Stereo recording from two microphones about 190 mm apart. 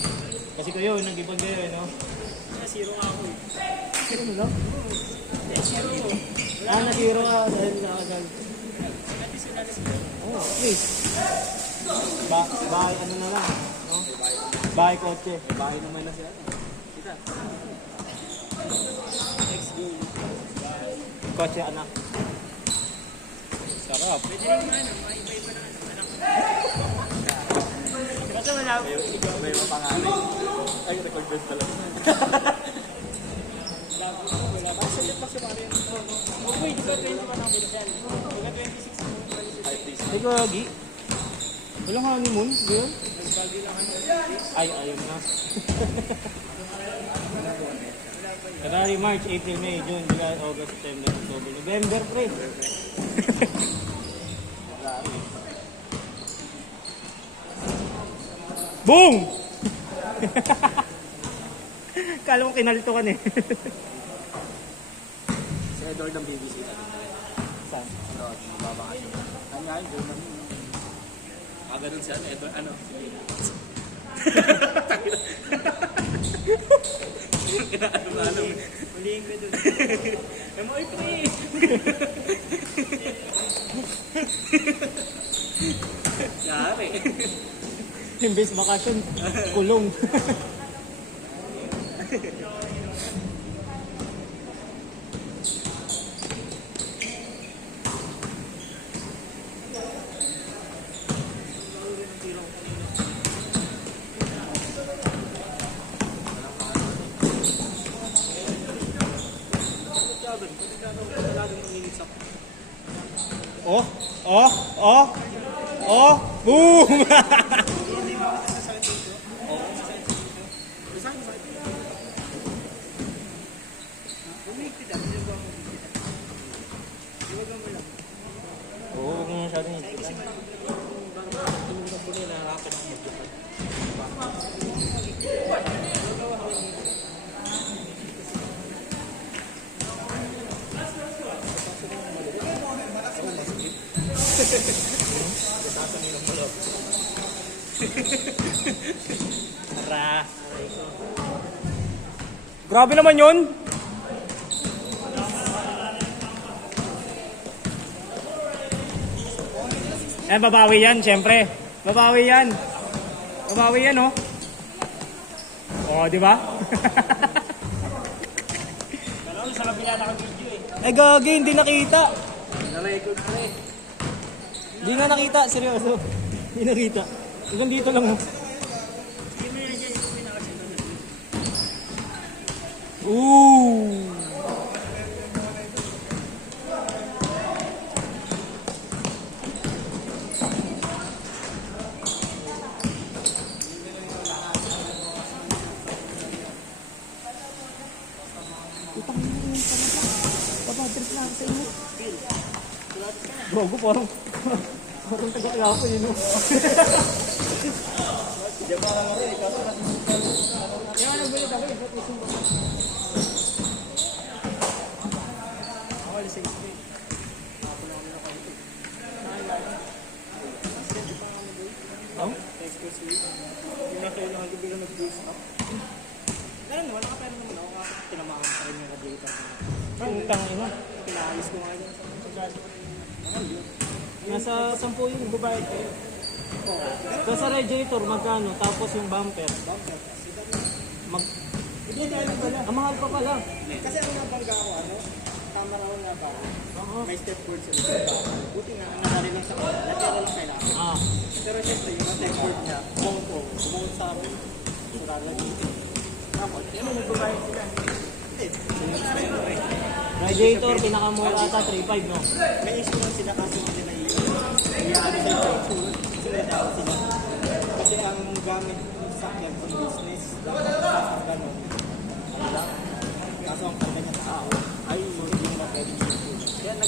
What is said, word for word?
Kasi kayo, nag-ipag kayo, no? Na-zero nga ako eh. Ano lang? Na-zero. Ah, na-zero ka dahil nakagag. Oh, please. Ba bahay ano na lang, no? Bahay kotse. Bahay naman na siya. Kita. Next goal. Kotse anak. Sarap. Pwede rin naman, maiba-iba na anak. Basta wala. May mapangalan. Ay, record best talaga. Wala pa. Salit pa si Mario. Oh, wait. Ito twenty pa namin. Huwag twenty-six na mo. Ay, Gagi. Wala nga honeymoon, girl? Nag-Gagi lang ano. Ay, ayun na. February, March, April, May, June, July, August, September, October, November, pre. Boom! Kala mo kinalito ka eh. Si Edward ng B B C. Saan? Ano, mababakasyon. Ano nga yun, Edward ng Ah, ganun siya, Edward, ano? Inaano-ano. Huliin ko dun. Emoy, pre! Yari. Imbes bakasyon, kulong. Oh, oh, oh, oh, boom! Oo, kung masyadong higit lang. Tara. Grabe naman yun. Eh, babawi yan, siyempre. Babawi yan. Babawi yan, oh. Oh, di ba? Dalawa sa kabila naka-video eh. Eh, gagi, hindi nakita. Na-record pa eh. Hindi nga nakita, seryoso. Hindi nakita. Hanggang dito lang, oh. Ooh. Bago parang parang taga-kaya ako yun, no? Diyan pa lang ako eh, kaso natin yan, nagbalit ako eh, ba't isang ba? Ako, alisay straight. Ako lang ako na kaunti. Nakailangan. Straight pa nga nag-boy. Ang? Thanks for sweet. Yung nakain lang bigla nag-boy stop. Ganun, wala ka pera naman ako kasi tinamakan pa rin yung radiator. Ang utang ina. Pinaalis ko nga yun sa Joshua. Nasa sampu yung babayad kayo. So sa radiator magkano? Tapos yung bumper. Bumper. Mag Hindi dahil pala. Ang mahal pa pala. Kasi ang nabangga ako ano, tama raw nga ba? Uh-huh. May stepboard sa likod. Buti nga ang nadali lang sa kanila. Natira lang kailangan. Ah. Pero syempre yung stepboard niya, bongko, bumungon sa amin. Suralagin. Tapos, yan ang nagbabayad sila. Radiator, pinakamura ata, three five, no? May insurance sila kasi hindi na iyo. Iyari sa insurance, sila daw sila. Kasi ang gamit ng sakyan sa business, dapat gano'n. Ano lang? Kaso ang pagka niya tao, ay yung mga pwedeng insurance. Kaya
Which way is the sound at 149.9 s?
40° right (ahead or behind).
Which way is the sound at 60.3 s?
40° left (ahead or behind).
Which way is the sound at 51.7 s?
40° right (ahead or behind).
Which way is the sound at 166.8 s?
55° left (ahead or behind).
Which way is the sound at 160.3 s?
50° left (ahead or behind).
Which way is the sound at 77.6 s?
55° right (ahead or behind).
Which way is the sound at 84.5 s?
55° right (ahead or behind).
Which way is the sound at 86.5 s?
60° right (ahead or behind).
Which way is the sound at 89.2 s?
60° right (ahead or behind).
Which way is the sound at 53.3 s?
20° left (ahead or behind).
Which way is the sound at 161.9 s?
50° left (ahead or behind).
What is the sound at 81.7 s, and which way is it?
Speech, 55° right (ahead or behind).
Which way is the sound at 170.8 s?
40° left (ahead or behind).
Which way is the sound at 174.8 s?
25° right (ahead or behind).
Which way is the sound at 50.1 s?
5° right (ahead or behind).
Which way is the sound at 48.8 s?
35° right (ahead or behind).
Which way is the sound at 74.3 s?
55° right (ahead or behind).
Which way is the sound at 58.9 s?
50° left (ahead or behind).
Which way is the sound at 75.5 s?
55° right (ahead or behind).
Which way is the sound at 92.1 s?
60° right (ahead or behind).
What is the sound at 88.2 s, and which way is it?
Speech, 40° right (ahead or behind).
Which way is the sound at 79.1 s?
45° right (ahead or behind).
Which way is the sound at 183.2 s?
35° right (ahead or behind).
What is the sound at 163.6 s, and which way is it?
Speech, 55° left (ahead or behind).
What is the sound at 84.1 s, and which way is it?
Speech, 35° right (ahead or behind).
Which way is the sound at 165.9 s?
50° left (ahead or behind).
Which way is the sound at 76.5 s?
30° right (ahead or behind).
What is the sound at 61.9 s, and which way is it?
Speech, 50° left (ahead or behind).